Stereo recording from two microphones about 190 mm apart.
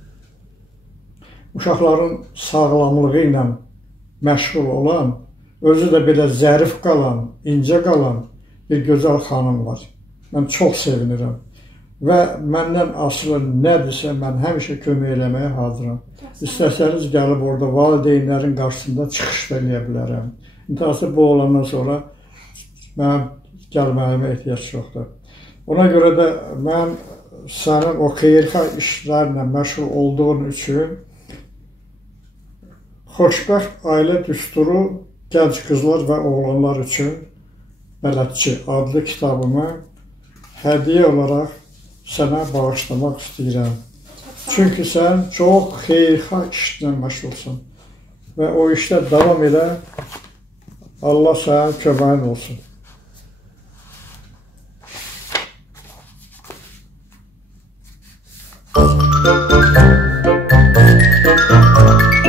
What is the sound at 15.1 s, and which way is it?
Speech, 25° left (ahead or behind).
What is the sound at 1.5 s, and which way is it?
Speech, 30° left (ahead or behind).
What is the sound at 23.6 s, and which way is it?
Speech, 25° left (ahead or behind).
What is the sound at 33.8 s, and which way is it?
Speech, 20° left (ahead or behind).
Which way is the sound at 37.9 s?
20° left (ahead or behind).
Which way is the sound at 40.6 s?
20° left (ahead or behind).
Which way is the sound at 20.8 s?
25° left (ahead or behind).